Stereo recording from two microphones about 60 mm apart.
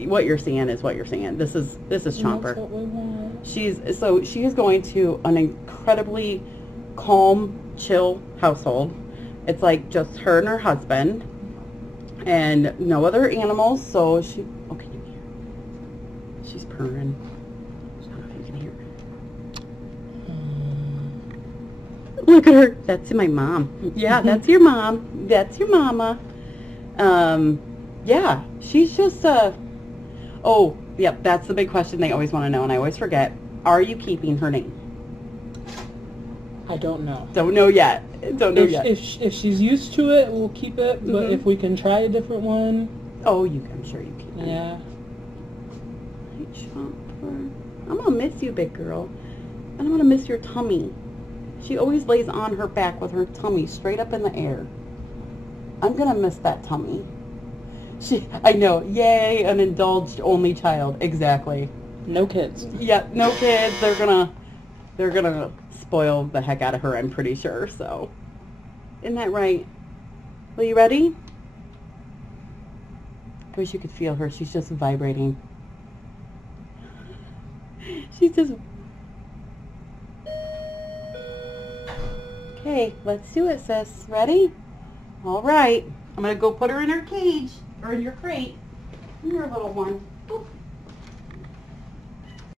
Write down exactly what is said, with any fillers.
What you're seeing is what you're seeing. This is this is Chomper. That's what we want. She's so she is going to an incredibly calm, chill household. It's like just her and her husband, and no other animals. So she. Oh, can you hear? She's purring. I don't know if you can hear. Look at her. That's my mom. Yeah, that's your mom. That's your mama. Um, yeah, she's just uh. Oh, yep. That's the big question they always want to know, and I always forget. Are you keeping her name? I don't know. Don't know yet. Don't know if, yet. If if she's used to it, we'll keep it. But mm-hmm. if we can try a different one. Oh, you. I'm sure you can. Yeah. Hey, Chomper. I'm gonna miss you, big girl, and I'm gonna miss your tummy. She always lays on her back with her tummy straight up in the air. I'm gonna miss that tummy. She. I know. Yay, an indulged only child. Exactly. No kids. Yeah, no kids. They're gonna. They're gonna. spoil the heck out of her, I'm pretty sure, so. Isn't that right? Well, you ready? I wish you could feel her. She's just vibrating. She's just... Okay, let's do it, sis. Ready? All right. I'm going to go put her in her cage, or in your crate. You're a little one. Oop.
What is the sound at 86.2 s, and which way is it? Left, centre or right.
A woman's voice, centre.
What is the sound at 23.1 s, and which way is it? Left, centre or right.
Speech, centre.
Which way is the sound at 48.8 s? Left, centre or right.
Centre.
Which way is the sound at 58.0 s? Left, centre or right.
Left.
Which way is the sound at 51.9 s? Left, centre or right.
Left.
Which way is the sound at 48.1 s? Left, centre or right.
Left.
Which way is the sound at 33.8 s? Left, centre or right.
Left.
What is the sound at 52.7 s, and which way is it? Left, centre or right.
A woman's voice, left.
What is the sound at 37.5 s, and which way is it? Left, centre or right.
A woman's voice, left.